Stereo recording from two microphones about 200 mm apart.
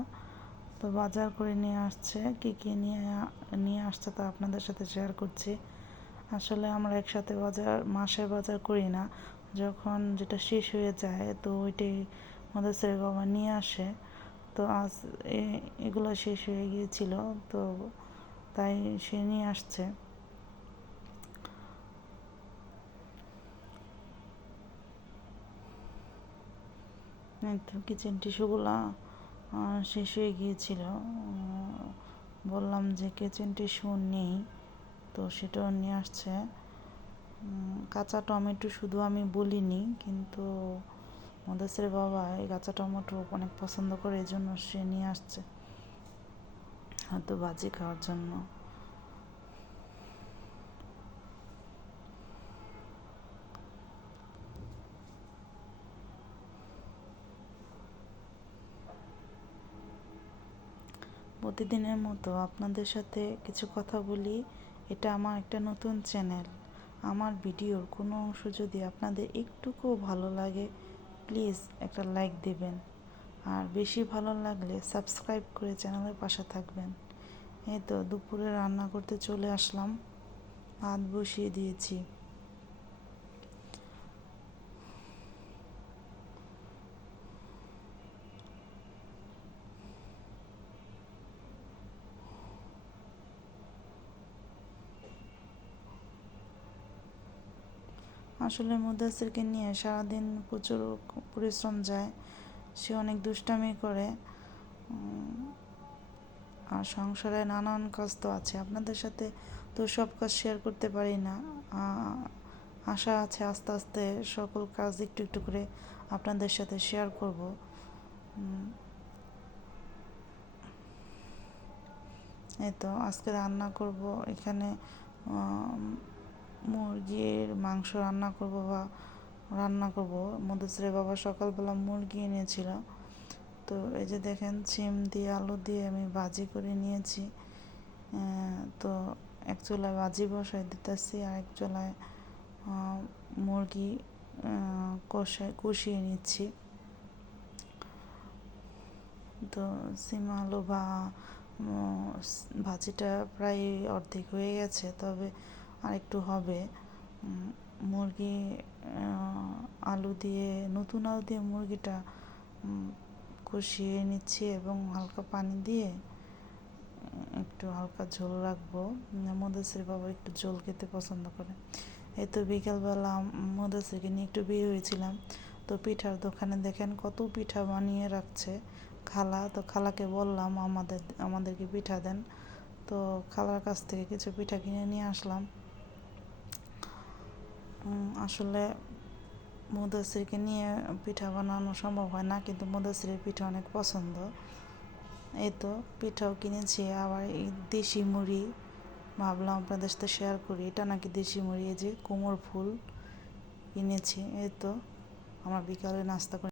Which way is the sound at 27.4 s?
10° left (ahead or behind).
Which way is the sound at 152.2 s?
10° left (ahead or behind).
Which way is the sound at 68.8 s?
10° left (ahead or behind).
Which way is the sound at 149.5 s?
10° left (ahead or behind).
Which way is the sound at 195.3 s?
15° left (ahead or behind).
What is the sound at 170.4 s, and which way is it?
Speech, 10° left (ahead or behind).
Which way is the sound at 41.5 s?
15° left (ahead or behind).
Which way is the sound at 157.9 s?
10° left (ahead or behind).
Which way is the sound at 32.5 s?
15° left (ahead or behind).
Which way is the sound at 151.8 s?
25° left (ahead or behind).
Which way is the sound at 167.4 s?
15° left (ahead or behind).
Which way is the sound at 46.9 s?
15° left (ahead or behind).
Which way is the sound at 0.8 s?
10° left (ahead or behind).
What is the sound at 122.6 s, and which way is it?
Speech, 15° left (ahead or behind).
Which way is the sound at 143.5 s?
15° left (ahead or behind).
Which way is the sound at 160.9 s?
10° left (ahead or behind).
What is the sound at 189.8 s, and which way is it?
A woman's voice, 15° left (ahead or behind).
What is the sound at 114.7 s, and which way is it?
Speech, 10° left (ahead or behind).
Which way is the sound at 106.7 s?
15° left (ahead or behind).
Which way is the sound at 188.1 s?
15° left (ahead or behind).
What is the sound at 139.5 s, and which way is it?
A woman's voice, 15° left (ahead or behind).